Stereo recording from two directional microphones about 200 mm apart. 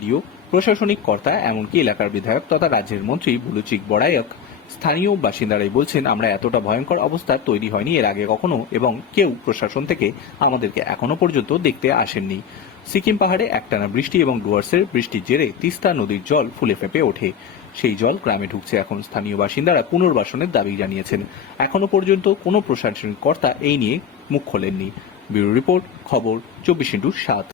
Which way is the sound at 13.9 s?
45° left (ahead or behind).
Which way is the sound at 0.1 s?
40° left (ahead or behind).